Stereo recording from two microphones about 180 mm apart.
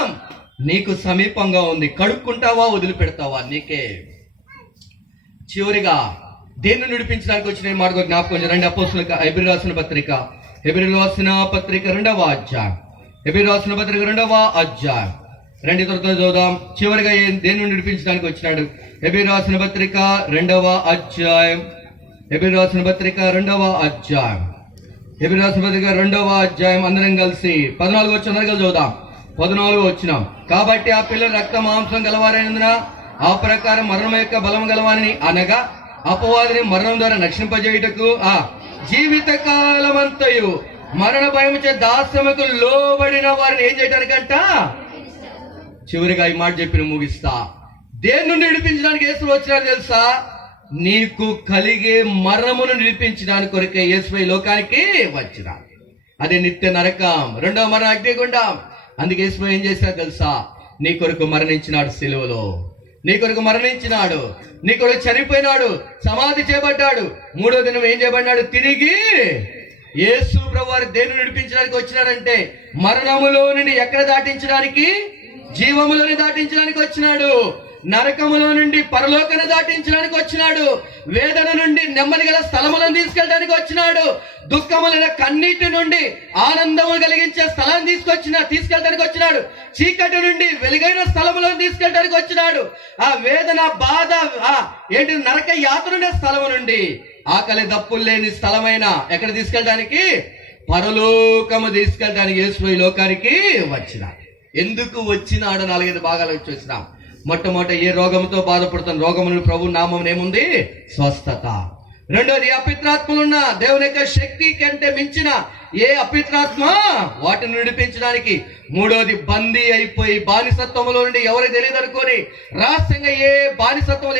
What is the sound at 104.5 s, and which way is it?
A man's voice, 60° left (ahead or behind).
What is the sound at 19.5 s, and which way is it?
Speech, 65° left (ahead or behind).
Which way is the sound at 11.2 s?
60° left (ahead or behind).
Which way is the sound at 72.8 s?
60° left (ahead or behind).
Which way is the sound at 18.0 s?
60° left (ahead or behind).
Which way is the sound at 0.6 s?
70° left (ahead or behind).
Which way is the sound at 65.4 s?
60° left (ahead or behind).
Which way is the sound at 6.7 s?
60° left (ahead or behind).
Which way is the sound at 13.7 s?
60° left (ahead or behind).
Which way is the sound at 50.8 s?
60° left (ahead or behind).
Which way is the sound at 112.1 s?
60° left (ahead or behind).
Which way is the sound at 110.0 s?
60° left (ahead or behind).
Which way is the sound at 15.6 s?
60° left (ahead or behind).